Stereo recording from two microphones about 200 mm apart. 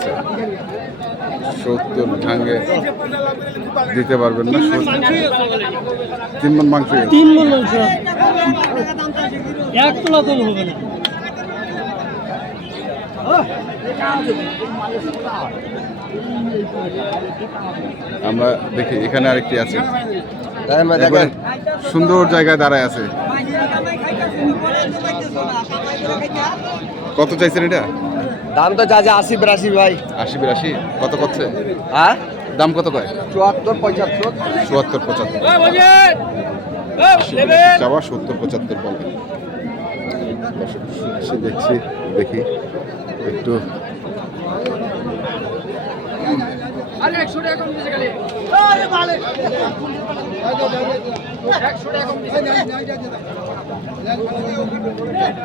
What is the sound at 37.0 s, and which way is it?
Speech, 50° left (ahead or behind).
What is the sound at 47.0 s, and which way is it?
A man's voice, 55° right (ahead or behind).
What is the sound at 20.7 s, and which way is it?
Speech, 30° left (ahead or behind).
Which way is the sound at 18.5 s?
5° left (ahead or behind).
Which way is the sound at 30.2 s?
5° left (ahead or behind).